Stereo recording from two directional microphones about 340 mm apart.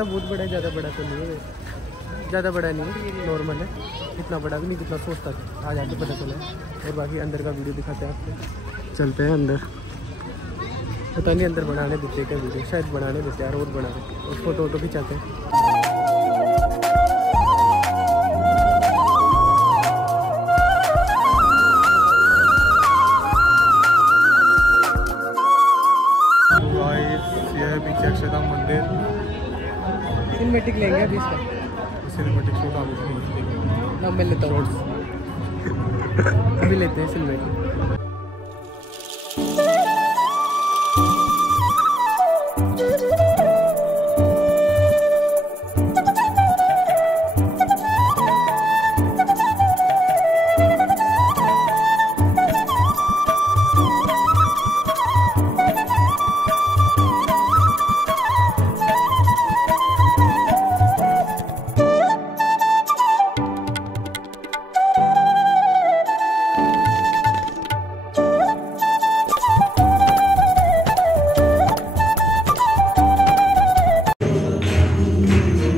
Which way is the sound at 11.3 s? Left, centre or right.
Centre.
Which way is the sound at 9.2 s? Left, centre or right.
Left.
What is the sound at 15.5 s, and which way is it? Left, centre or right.
Music, centre.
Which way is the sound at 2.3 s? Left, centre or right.
Centre.